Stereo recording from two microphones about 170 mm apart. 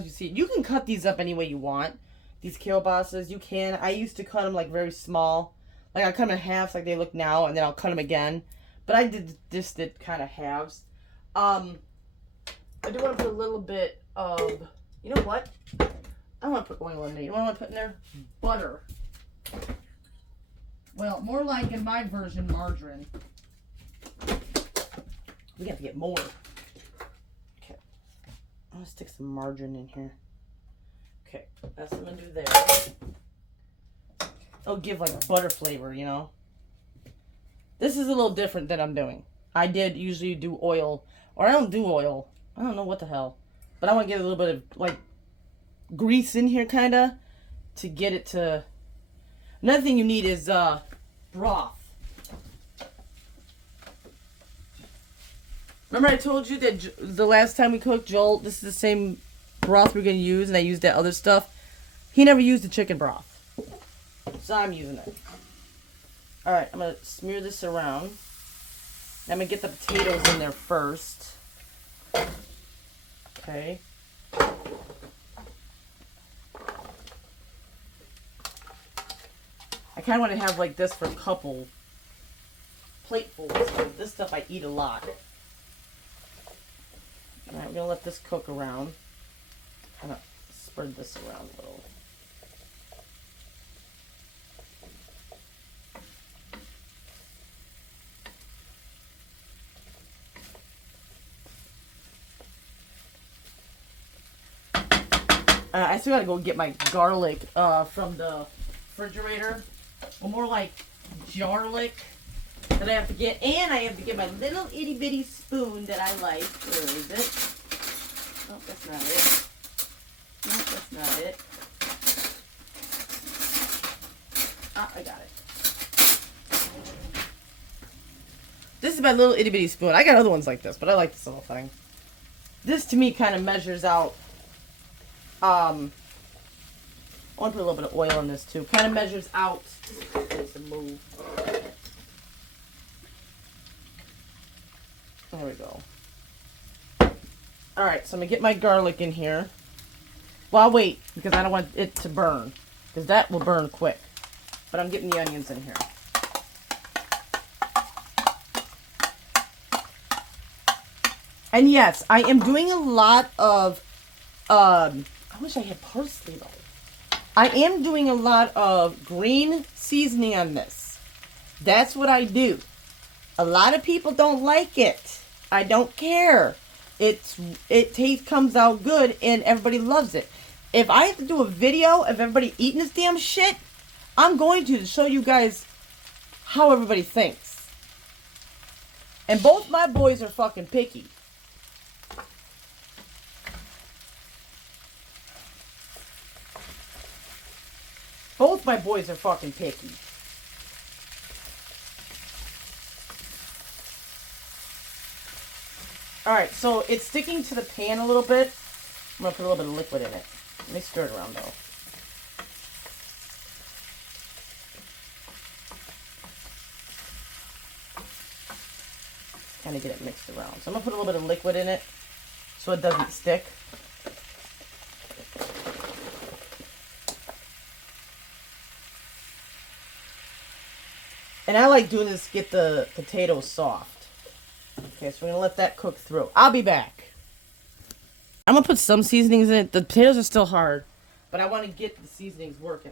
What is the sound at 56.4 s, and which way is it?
Speech, 90° right.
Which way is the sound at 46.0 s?
45° right (ahead or behind).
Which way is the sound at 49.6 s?
30° right (ahead or behind).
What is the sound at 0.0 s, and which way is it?
Speech, 55° right (ahead or behind).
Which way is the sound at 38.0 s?
35° right (ahead or behind).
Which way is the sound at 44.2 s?
40° right (ahead or behind).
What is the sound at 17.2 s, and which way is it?
Speech, 30° right (ahead or behind).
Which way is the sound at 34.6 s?
40° right (ahead or behind).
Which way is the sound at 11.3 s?
25° right (ahead or behind).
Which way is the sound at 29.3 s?
25° right (ahead or behind).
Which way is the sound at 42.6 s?
35° right (ahead or behind).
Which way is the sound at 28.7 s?
30° right (ahead or behind).